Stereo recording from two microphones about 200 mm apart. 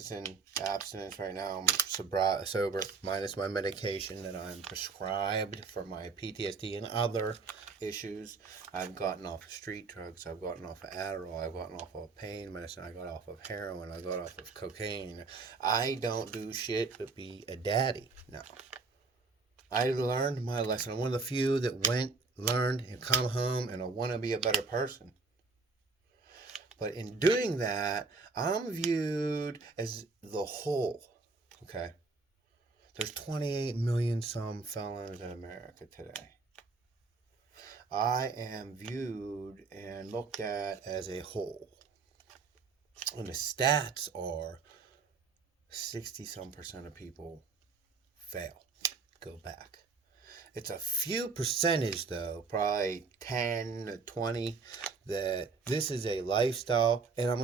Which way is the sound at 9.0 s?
20° left (ahead or behind).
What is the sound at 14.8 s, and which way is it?
Speech, 25° left (ahead or behind).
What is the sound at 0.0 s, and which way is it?
Speech, 20° left (ahead or behind).